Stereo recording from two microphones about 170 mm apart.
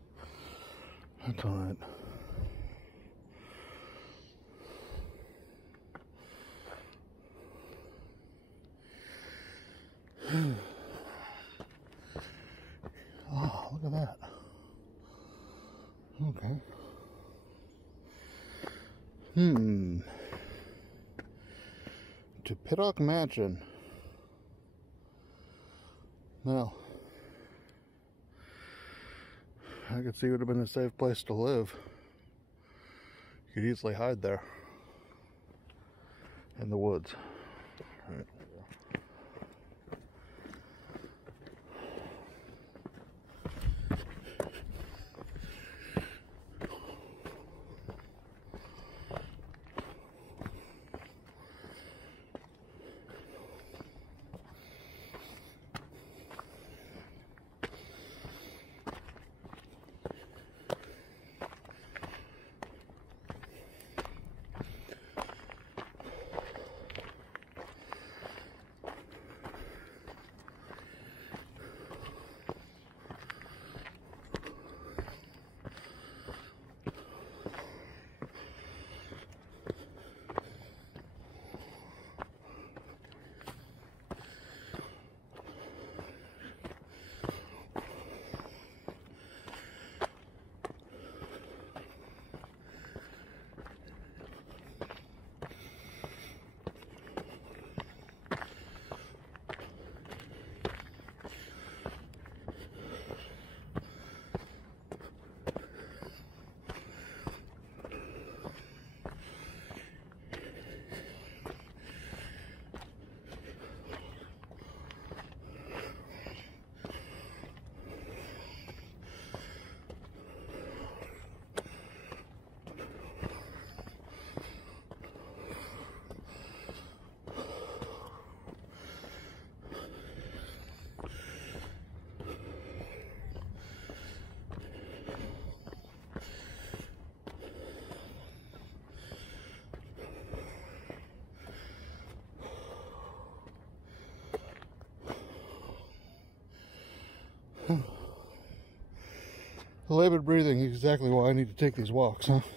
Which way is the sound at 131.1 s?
40° right (ahead or behind).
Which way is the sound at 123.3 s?
25° right (ahead or behind).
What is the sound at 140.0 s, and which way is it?
Snort, 40° right (ahead or behind).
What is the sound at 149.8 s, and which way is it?
A man's voice, 25° right (ahead or behind).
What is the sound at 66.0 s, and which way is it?
Walk, 35° right (ahead or behind).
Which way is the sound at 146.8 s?
35° right (ahead or behind).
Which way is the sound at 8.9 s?
20° right (ahead or behind).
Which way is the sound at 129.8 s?
35° right (ahead or behind).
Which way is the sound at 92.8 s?
30° right (ahead or behind).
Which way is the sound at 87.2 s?
35° right (ahead or behind).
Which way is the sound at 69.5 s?
20° right (ahead or behind).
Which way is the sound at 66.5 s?
25° right (ahead or behind).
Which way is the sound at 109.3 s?
35° right (ahead or behind).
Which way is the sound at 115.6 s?
55° right (ahead or behind).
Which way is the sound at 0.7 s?
10° right (ahead or behind).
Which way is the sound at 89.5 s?
50° right (ahead or behind).